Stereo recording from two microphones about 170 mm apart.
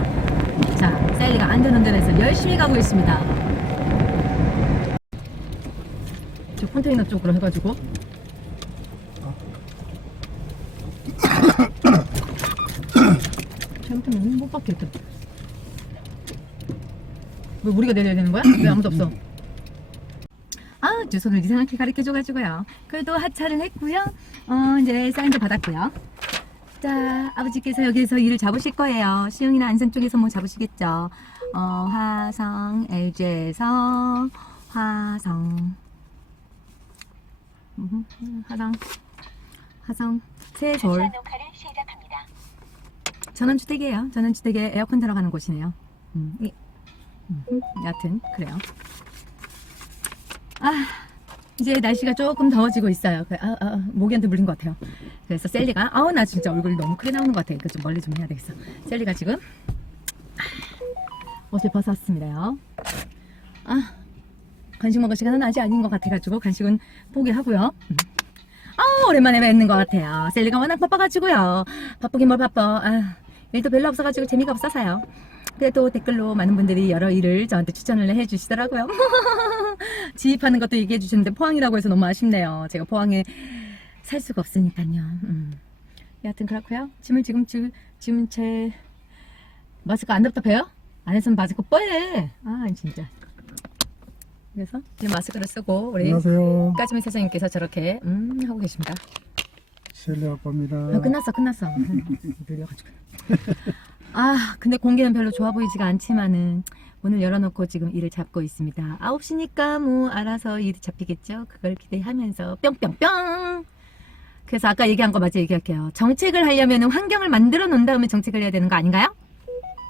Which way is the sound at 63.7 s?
5° left (ahead or behind).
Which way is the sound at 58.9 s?
5° left (ahead or behind).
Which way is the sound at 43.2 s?
15° left (ahead or behind).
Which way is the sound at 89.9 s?
Centre (ahead or behind).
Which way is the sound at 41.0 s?
45° right (ahead or behind).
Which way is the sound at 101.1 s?
5° left (ahead or behind).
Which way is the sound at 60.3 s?
Centre (ahead or behind).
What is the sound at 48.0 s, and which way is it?
Speech, 15° left (ahead or behind).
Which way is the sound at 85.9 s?
5° left (ahead or behind).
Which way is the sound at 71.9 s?
5° left (ahead or behind).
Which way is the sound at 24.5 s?
5° left (ahead or behind).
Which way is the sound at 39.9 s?
20° left (ahead or behind).